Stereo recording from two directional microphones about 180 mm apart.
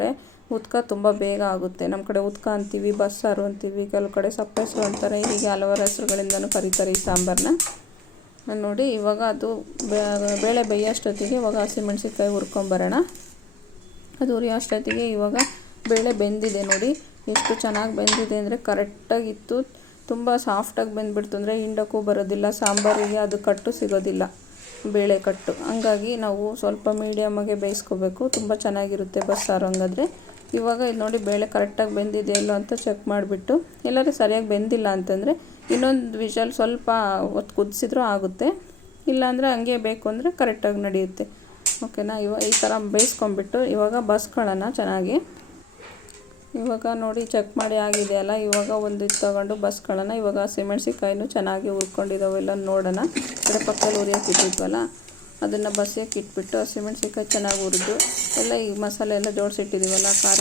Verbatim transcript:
ಉತ್ಕ ತುಂಬ ಬೇಗ ಆಗುತ್ತೆ. ನಮ್ಮ ಕಡೆ ಉತ್ಕ ಅಂತೀವಿ, ಬಸ್ಸಾರು ಅಂತೀವಿ, ಕೆಲವು ಕಡೆ ಸಪ್ಪೆಸರು ಅಂತಾರೆ, ಹೀಗೆ ಹಲವಾರು ಹೆಸರುಗಳಿಂದನೂ ಕರೀತಾರೆ ಈ ಸಾಂಬಾರನ್ನ. ನೋಡಿ ಇವಾಗ ಅದು ಬೇಳೆ ಬೇಯೋಷ್ಟೊತ್ತಿಗೆ ಇವಾಗ ಹಸಿಮೆಣ್ಸಿನ್ಕಾಯಿ ಹುರ್ಕೊಂಬರೋಣ. ಅದು ಉರಿಯೋ ಅಷ್ಟೊತ್ತಿಗೆ ಇವಾಗ ಬೇಳೆ ಬೆಂದಿದೆ ನೋಡಿ, ಎಷ್ಟು ಚೆನ್ನಾಗಿ ಬೆಂದಿದೆ ಅಂದರೆ ಕರೆಕ್ಟಾಗಿತ್ತು. ತುಂಬ ಸಾಫ್ಟಾಗಿ ಬೆಂದ್ಬಿಡ್ತು ಅಂದರೆ ಹಿಂಡಕ್ಕೂ ಬರೋದಿಲ್ಲ, ಸಾಂಬಾರಿಗೆ ಅದು ಕಟ್ಟು ಸಿಗೋದಿಲ್ಲ, ಬೇಳೆ ಕಟ್ಟು. ಹಂಗಾಗಿ ನಾವು ಸ್ವಲ್ಪ ಮೀಡಿಯಮಾಗೆ ಬೇಯಿಸ್ಕೋಬೇಕು, ತುಂಬ ಚೆನ್ನಾಗಿರುತ್ತೆ ಬಸ್ಸಾರು ಹಂಗಾದ್ರೆ. ಇವಾಗ ಇದು ನೋಡಿ ಬೇಳೆ ಕರೆಕ್ಟಾಗಿ ಬೆಂದಿದೆ ಇಲ್ಲೋ ಅಂತ ಚೆಕ್ ಮಾಡಿಬಿಟ್ಟು, ಎಲ್ಲರೂ ಸರಿಯಾಗಿ ಬೆಂದಿಲ್ಲ ಅಂತಂದರೆ ಇನ್ನೊಂದು ವಿಷಲ್ ಸ್ವಲ್ಪ ಹೊತ್ತು ಕುದಿಸಿದ್ರೂ ಆಗುತ್ತೆ, ಇಲ್ಲಾಂದರೆ ಹಂಗೆ ಬೇಕು ಅಂದರೆ ಕರೆಕ್ಟಾಗಿ ನಡೆಯುತ್ತೆ. ಓಕೆನಾ, ಇವಾಗ ಈ ಥರ ಬೇಯಿಸ್ಕೊಂಬಿಟ್ಟು ಇವಾಗ ಬಸ್ಕೊಳ್ಳೋಣ ಚೆನ್ನಾಗಿ. ಇವಾಗ ನೋಡಿ ಚೆಕ್ ಮಾಡಿ ಆಗಿದೆಯಲ್ಲ, ಇವಾಗ ಒಂದು ಇದು ತೊಗೊಂಡು ಬಸ್ಕೊಳ್ಳೋಣ. ಇವಾಗ ಹಸಿಮೆಣ್ಸಿನ್ಕಾಯಿನೂ ಚೆನ್ನಾಗಿ ಹುರ್ಕೊಂಡಿದ್ದಾವೆಲ್ಲ ನೋಡೋಣ. ಕಡೆ ಪಕ್ಕದಲ್ಲಿ ಉರಿಯೋಕೆ ಇಟ್ಟಿದ್ವಲ್ಲ ಅದನ್ನು ಬಸಿಯೋಕೆ ಇಟ್ಬಿಟ್ಟು ಹಸಿಮೆಣ್ಸಿನ್ಕಾಯಿ ಚೆನ್ನಾಗಿ ಹುರಿದು ಎಲ್ಲ ಈ ಮಸಾಲೆ ಎಲ್ಲ ಜೋಡಿಸಿಟ್ಟಿದ್ದೀವಲ್ಲ, ಖಾರ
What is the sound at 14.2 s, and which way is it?
Speech, 20° left (ahead or behind).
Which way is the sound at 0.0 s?
15° left (ahead or behind).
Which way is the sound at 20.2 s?
20° left (ahead or behind).